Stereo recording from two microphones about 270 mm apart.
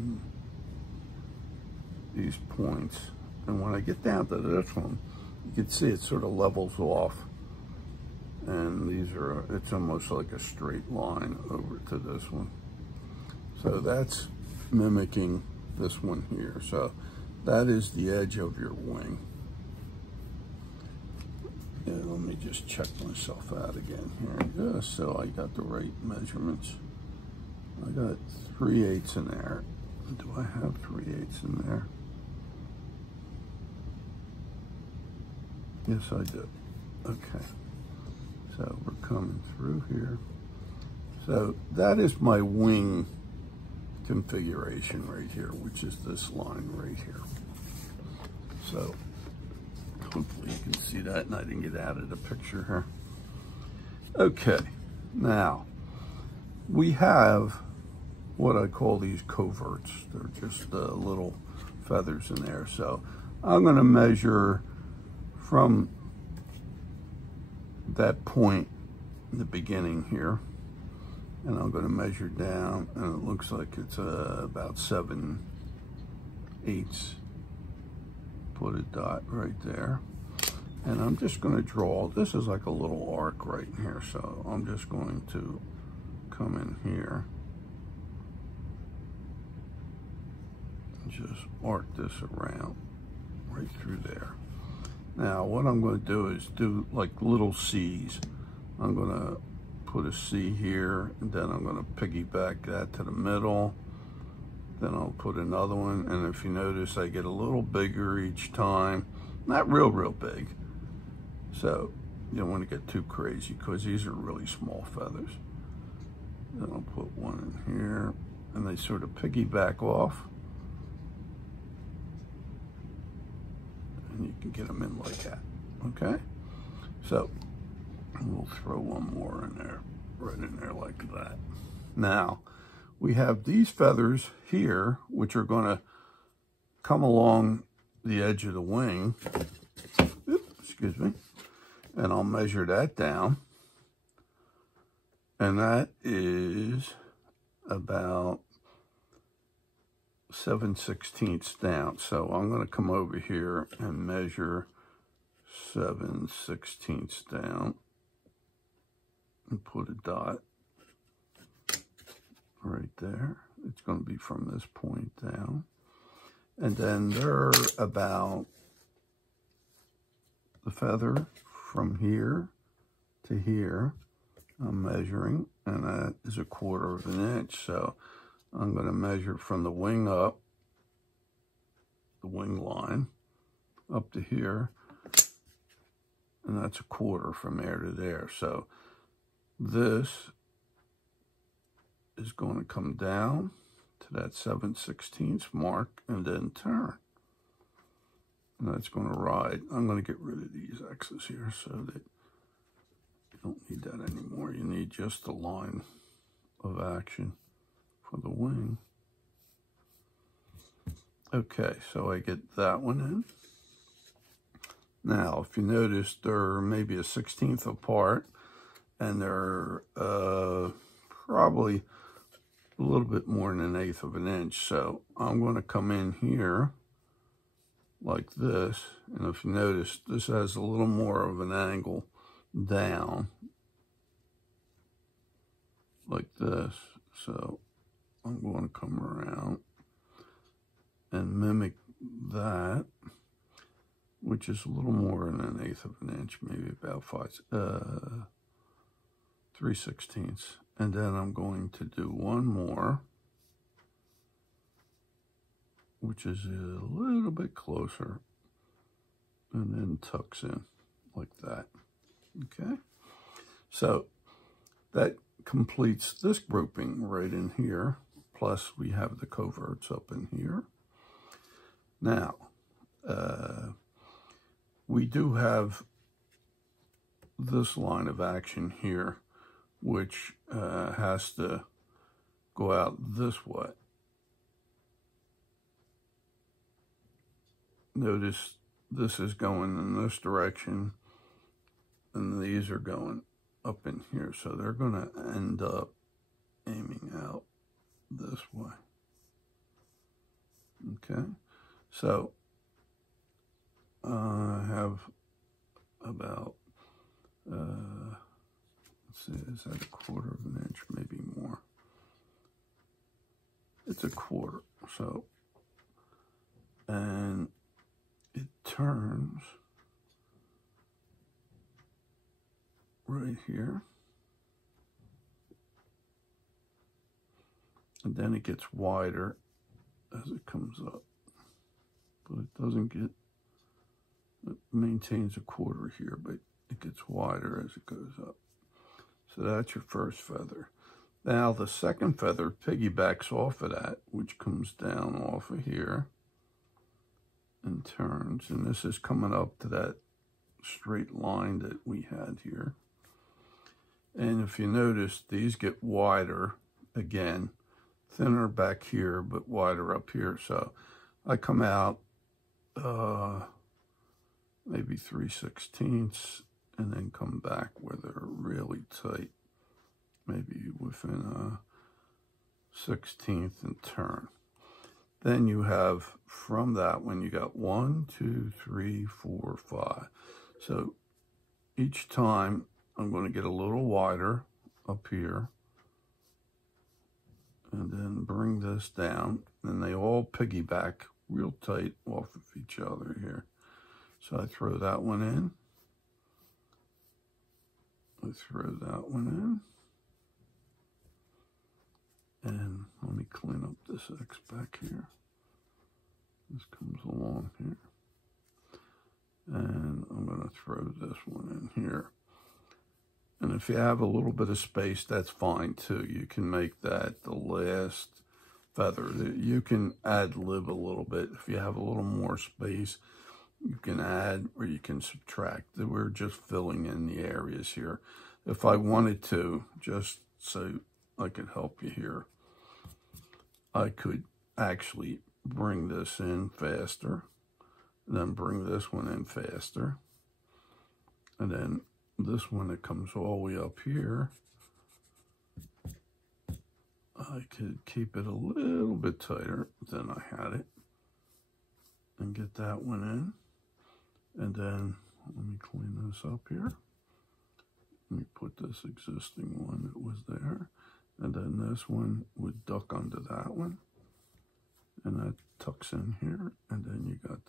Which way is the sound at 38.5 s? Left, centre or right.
Centre.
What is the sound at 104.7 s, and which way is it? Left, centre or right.
Speech, centre.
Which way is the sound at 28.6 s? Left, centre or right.
Centre.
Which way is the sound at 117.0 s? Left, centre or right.
Centre.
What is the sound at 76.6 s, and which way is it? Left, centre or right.
Speech, centre.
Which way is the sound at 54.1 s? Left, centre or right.
Centre.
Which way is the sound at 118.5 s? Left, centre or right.
Centre.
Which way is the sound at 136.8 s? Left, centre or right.
Centre.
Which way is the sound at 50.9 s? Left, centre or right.
Centre.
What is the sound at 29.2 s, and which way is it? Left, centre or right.
Speech, centre.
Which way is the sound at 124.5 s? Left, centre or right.
Centre.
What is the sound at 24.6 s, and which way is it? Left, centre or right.
Speech, centre.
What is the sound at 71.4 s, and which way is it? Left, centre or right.
Speech, centre.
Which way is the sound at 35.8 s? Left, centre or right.
Centre.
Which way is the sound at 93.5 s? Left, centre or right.
Centre.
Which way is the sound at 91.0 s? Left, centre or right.
Centre.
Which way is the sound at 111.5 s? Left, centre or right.
Centre.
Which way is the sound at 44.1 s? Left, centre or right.
Centre.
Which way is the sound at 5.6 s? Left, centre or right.
Centre.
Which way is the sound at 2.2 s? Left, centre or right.
Centre.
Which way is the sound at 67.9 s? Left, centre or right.
Centre.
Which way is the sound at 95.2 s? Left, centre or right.
Centre.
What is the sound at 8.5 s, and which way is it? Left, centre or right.
Speech, centre.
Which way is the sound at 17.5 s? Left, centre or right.
Centre.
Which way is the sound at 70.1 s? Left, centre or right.
Centre.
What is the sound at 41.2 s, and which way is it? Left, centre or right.
Speech, centre.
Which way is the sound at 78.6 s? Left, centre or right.
Centre.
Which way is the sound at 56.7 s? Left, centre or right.
Centre.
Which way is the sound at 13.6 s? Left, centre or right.
Centre.